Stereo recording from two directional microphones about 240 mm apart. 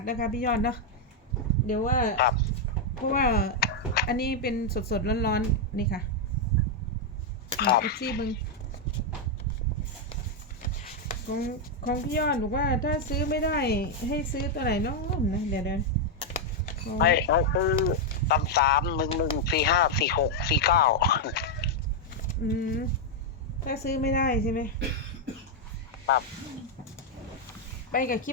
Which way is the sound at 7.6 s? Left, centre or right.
Left.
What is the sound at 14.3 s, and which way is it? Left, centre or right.
Speech, left.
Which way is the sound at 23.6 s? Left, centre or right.
Left.